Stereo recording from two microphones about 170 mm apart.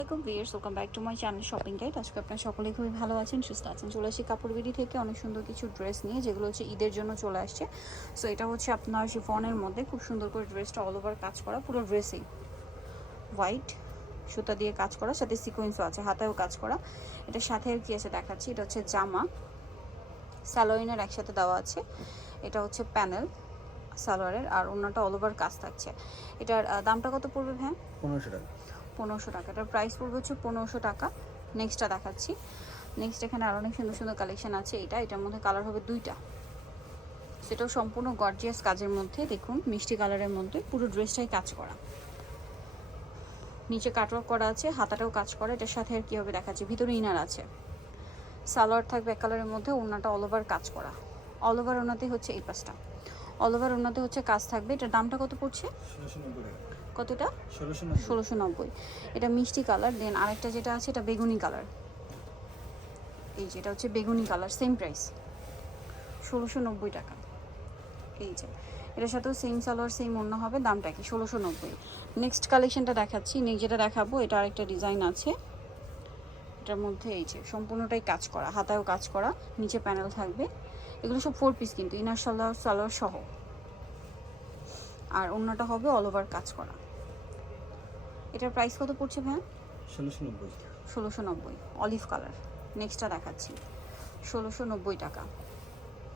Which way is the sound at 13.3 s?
20° right (ahead or behind).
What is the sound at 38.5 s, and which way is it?
A woman's voice, 15° right (ahead or behind).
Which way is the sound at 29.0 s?
15° right (ahead or behind).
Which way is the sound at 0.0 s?
10° right (ahead or behind).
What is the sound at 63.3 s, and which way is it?
A woman's voice, 20° right (ahead or behind).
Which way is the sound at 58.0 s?
25° right (ahead or behind).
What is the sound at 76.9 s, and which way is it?
A woman's voice, 25° right (ahead or behind).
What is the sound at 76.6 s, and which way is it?
A woman's voice, 25° right (ahead or behind).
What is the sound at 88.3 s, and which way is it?
A woman's voice, 15° right (ahead or behind).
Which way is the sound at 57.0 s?
25° right (ahead or behind).